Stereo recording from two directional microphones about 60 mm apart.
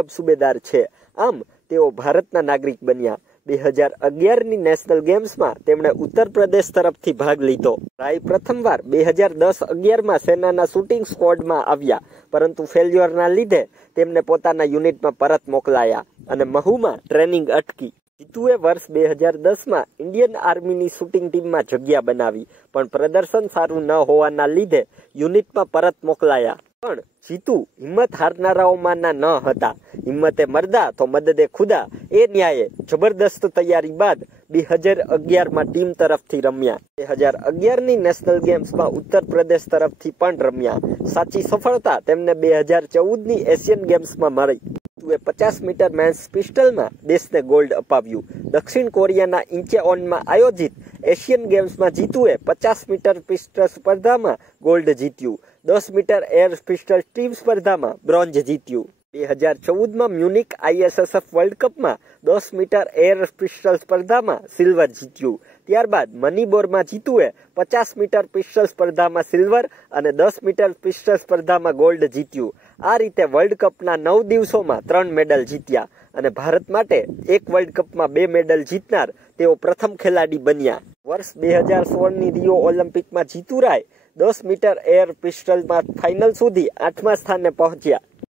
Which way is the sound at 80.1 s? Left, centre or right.
Centre.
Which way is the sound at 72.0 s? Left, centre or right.
Left.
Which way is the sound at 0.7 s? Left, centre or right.
Right.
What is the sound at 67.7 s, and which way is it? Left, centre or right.
Speech, left.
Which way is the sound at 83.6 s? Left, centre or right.
Centre.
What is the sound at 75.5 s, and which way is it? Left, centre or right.
Speech, left.